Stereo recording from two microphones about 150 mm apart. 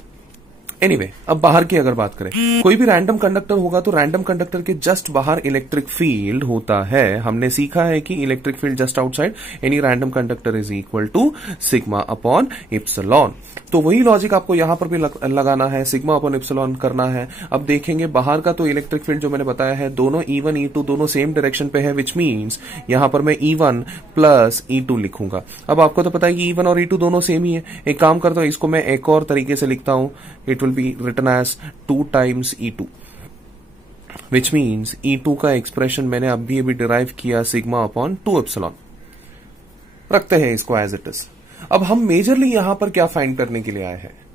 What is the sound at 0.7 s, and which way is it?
A man's voice, 15° right (ahead or behind).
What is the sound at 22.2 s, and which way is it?
Speech, 10° right (ahead or behind).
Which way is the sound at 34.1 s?
10° right (ahead or behind).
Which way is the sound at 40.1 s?
20° right (ahead or behind).